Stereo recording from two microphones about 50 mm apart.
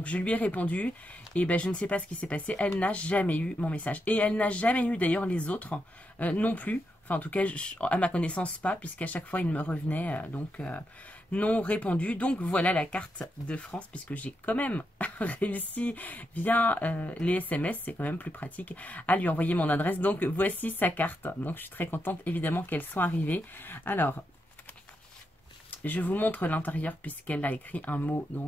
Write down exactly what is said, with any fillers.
Je lui ai répondu et ben je ne sais pas ce qui s'est passé. Elle n'a jamais eu mon message. Et elle n'a jamais eu d'ailleurs les autres euh, non plus. Enfin en tout cas je, à ma connaissance pas, puisqu'à chaque fois il me revenait euh, donc euh, non répondu. Donc voilà la carte de France, puisque j'ai quand même réussi via euh, les S M S, c'est quand même plus pratique, à lui envoyer mon adresse. Donc voici sa carte. Donc je suis très contente évidemment qu'elle soit arrivée. Alors je vous montre l'intérieur puisqu'elle a écrit un mot donc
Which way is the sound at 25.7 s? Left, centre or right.
Left.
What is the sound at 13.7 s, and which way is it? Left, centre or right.
Speech, left.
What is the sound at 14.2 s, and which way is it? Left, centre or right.
Speech, left.